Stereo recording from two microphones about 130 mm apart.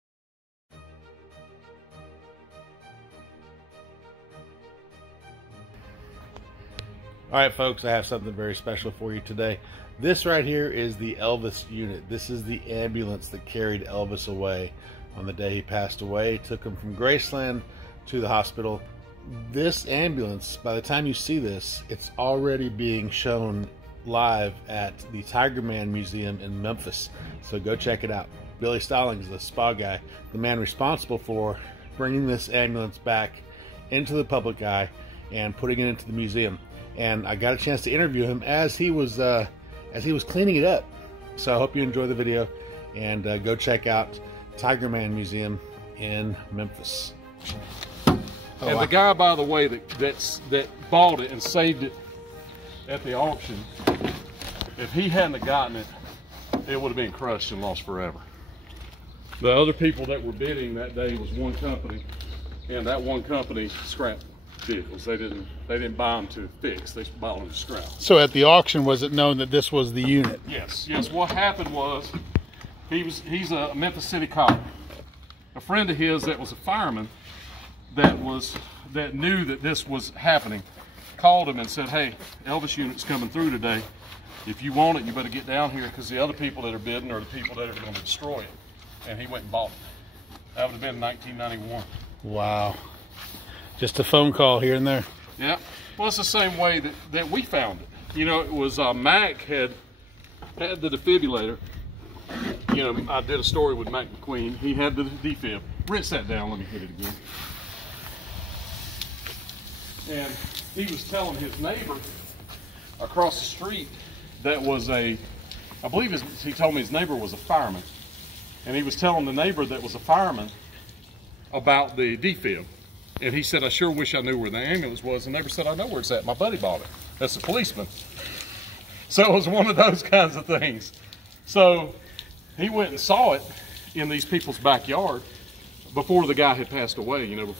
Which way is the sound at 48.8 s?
30° right (ahead or behind).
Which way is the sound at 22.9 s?
20° right (ahead or behind).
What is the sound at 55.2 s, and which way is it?
Speech, 25° left (ahead or behind).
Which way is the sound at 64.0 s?
30° right (ahead or behind).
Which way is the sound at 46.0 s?
30° right (ahead or behind).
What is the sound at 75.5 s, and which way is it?
Speech, 15° right (ahead or behind).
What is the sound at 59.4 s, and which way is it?
Speech, 50° right (ahead or behind).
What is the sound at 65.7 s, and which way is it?
Speech, 20° right (ahead or behind).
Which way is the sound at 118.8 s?
30° right (ahead or behind).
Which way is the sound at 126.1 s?
25° right (ahead or behind).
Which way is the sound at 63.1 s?
20° right (ahead or behind).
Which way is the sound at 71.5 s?
20° right (ahead or behind).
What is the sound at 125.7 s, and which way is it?
Speech, 50° right (ahead or behind).